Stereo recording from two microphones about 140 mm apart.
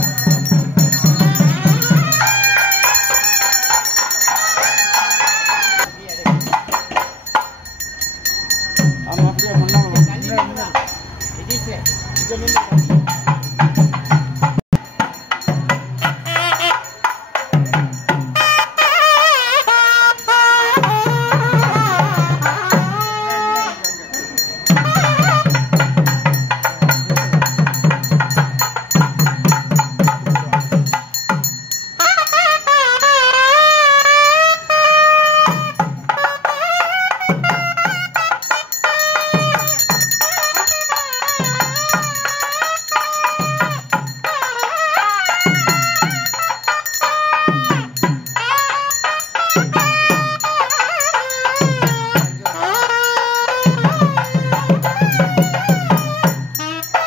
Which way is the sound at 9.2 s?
40° right (ahead or behind).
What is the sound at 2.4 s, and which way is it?
Music, 10° left (ahead or behind).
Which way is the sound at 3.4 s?
5° left (ahead or behind).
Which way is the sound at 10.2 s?
25° right (ahead or behind).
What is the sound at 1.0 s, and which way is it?
Music, 15° right (ahead or behind).